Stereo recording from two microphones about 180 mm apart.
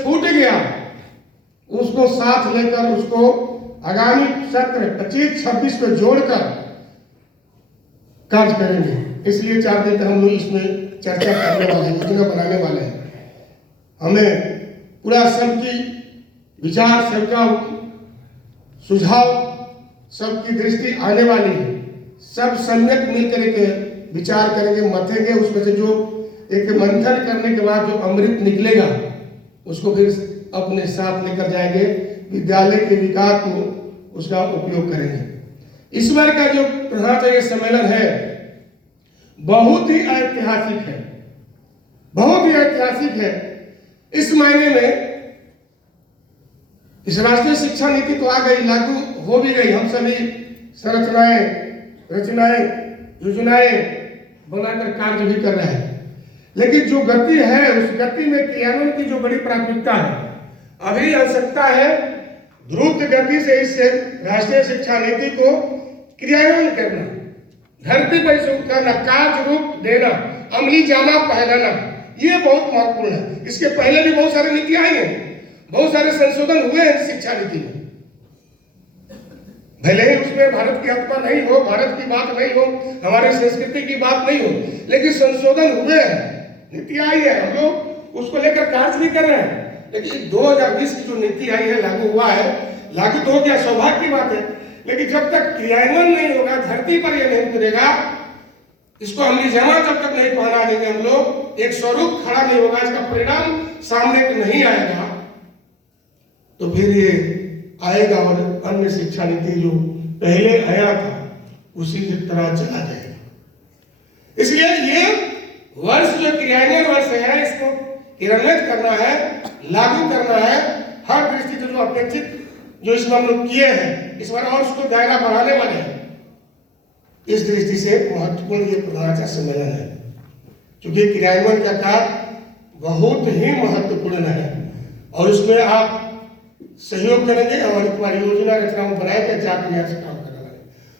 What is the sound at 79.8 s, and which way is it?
A man's voice, 50° right (ahead or behind).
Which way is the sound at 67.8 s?
55° right (ahead or behind).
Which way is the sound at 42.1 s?
25° left (ahead or behind).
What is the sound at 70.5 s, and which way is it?
A man's voice, 55° right (ahead or behind).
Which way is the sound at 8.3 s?
25° left (ahead or behind).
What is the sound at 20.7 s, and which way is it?
Speech, 25° left (ahead or behind).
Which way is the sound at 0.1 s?
25° left (ahead or behind).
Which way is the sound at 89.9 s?
15° right (ahead or behind).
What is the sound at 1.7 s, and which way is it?
A man's voice, 25° left (ahead or behind).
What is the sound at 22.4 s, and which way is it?
Speech, 25° left (ahead or behind).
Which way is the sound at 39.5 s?
25° left (ahead or behind).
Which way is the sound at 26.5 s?
25° left (ahead or behind).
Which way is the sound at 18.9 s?
25° left (ahead or behind).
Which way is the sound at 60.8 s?
Centre (ahead or behind).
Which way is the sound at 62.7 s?
50° right (ahead or behind).